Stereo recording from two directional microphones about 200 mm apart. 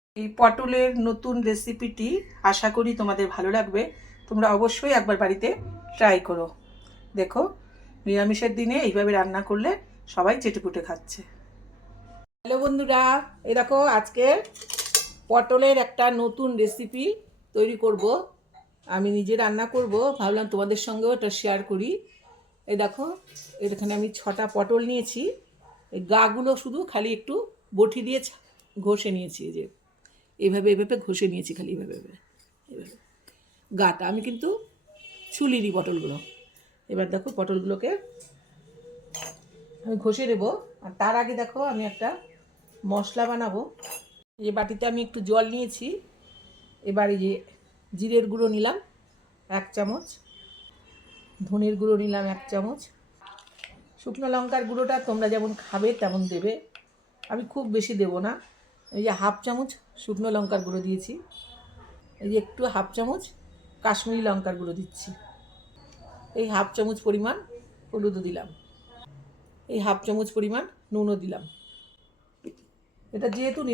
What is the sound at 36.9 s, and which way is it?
Speech, 35° right (ahead or behind).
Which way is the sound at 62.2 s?
20° right (ahead or behind).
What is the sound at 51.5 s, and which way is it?
Speech, 20° right (ahead or behind).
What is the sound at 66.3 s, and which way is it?
Speech, 25° right (ahead or behind).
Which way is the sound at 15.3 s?
25° right (ahead or behind).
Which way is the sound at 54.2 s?
20° right (ahead or behind).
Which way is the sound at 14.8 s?
Centre (ahead or behind).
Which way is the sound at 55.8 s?
20° right (ahead or behind).